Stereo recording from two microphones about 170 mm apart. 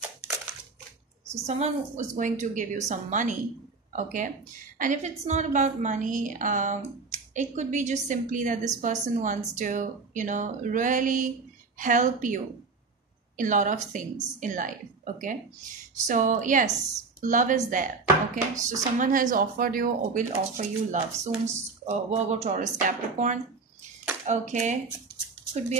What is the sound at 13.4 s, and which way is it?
Speech, 50° right (ahead or behind).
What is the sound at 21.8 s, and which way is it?
Speech, 40° right (ahead or behind).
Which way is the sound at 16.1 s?
45° right (ahead or behind).